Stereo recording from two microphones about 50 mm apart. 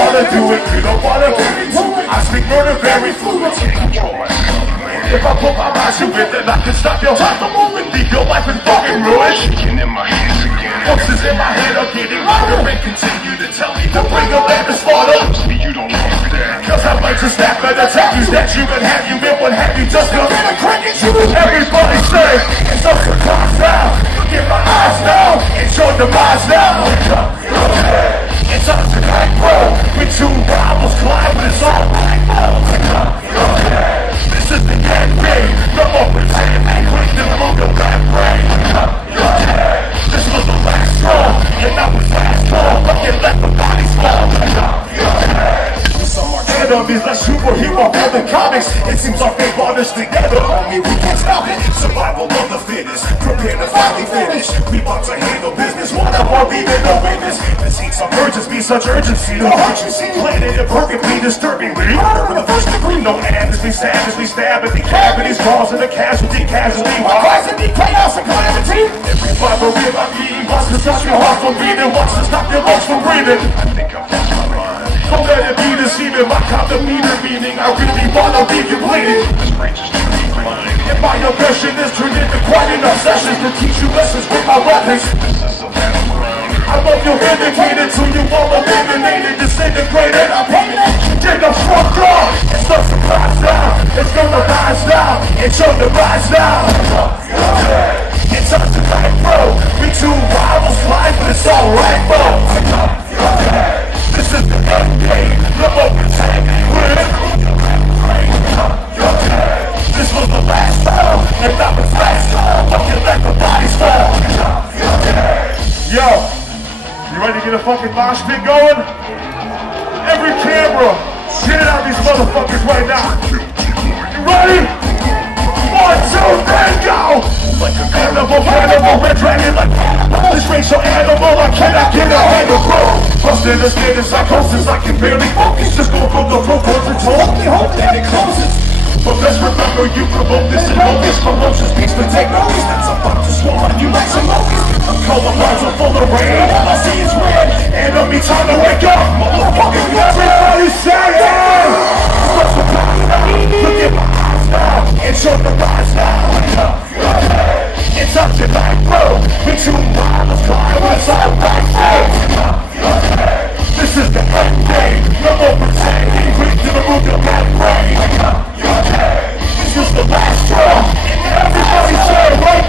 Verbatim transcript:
wanna do it, you don't wanna get into it. I speak murder very fluid. Take control my mind. If I put my mind to it, then I can stop your heart the moment. Leave your life in fucking ruin. Shaking in my hands again. Voices in my head are getting louder and continue to tell me to bring a land to slaughter. Trust me, you don't want that. Cause I might just snap and attack you. That you can have you been, what have you just come in and crank it. Everybody say, it's up to times now. Get my eyes now, it's your demise now. It's up to night, bro. We two rivals collide, but it's all right now. This is the end game. No more pretending, ain't quick to move your left brain. This was the last straw, and that was last call. But you let the bodies fall. Enemies like superhero for the comics. It seems like they brought us together, homie. We can't stop it. Survival of the fittest. Prepare to finally finish. We about to handle business. One of our leaving no witness. This heat's some urgency, such urgency. No urgency. Planted it perfectly disturbingly. Murder in the first degree. No end as we stab, as we stab at the cavities. Causing a casualty, casualty. Casualty, chaos and calamity. Every fiber in my being wants to stop your heart from beating. Wants to stop your lungs from breathing. I think I'm lost my mind. Don't let it be deceiving. My demeanor meaning I really wanna be completed. This range is too deep mine. And my obsession is turned into quite an obsession to teach you lessons with my weapons. This is the battleground. I love you vindicated till you all eliminated, disintegrated. I'm hating. Get the fuck off. It's no surprise now. It's gonna rise now. It's your demise now. It's up to night, bro. We two rivals fly, but it's alright, bro. This is the end game. No more pretending. This was the last battle, and that was last time. Fucking let the bodies fall. Yo, you ready to get a fucking mosh pit going? Every camera, get it out these motherfuckers right now. You ready? One, two, three, go! Like an animal, animal, red dragon like this racial animal, I cannot get a handle, bro. Busting the skin in psychosis, I can barely focus. Just go from the rope to hold me, hope that it closes. But let's remember you provoke this and know this ferocious beast to take notice. That's about to swarm you like some locusts. I'm color lines are full of rain, all I see is red. Enemy time to wake up, motherfucking everybody say it! Look at my eyes now, it's on the rise now. It's up to night, bro. We two rivals climb, it's all right, this is the end game. No more pretending, quick to remove your bad brain. This was the last straw. Everybody say it right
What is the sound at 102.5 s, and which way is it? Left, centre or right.
Crowd, right.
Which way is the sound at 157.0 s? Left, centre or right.
Right.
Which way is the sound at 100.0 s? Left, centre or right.
Right.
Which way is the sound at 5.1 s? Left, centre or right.
Right.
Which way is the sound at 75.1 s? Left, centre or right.
Right.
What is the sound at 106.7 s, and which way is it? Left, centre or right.
Music, right.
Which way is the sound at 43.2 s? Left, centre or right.
Right.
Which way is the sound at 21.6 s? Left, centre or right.
Right.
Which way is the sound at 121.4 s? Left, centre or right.
Right.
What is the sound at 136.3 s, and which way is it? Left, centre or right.
Speech, right.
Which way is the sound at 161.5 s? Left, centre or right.
Centre.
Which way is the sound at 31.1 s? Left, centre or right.
Right.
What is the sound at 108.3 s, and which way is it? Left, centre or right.
Music, right.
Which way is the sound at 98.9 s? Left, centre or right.
Right.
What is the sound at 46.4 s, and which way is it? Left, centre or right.
Music, right.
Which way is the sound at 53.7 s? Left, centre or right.
Right.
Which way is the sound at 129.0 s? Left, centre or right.
Right.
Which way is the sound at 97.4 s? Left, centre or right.
Right.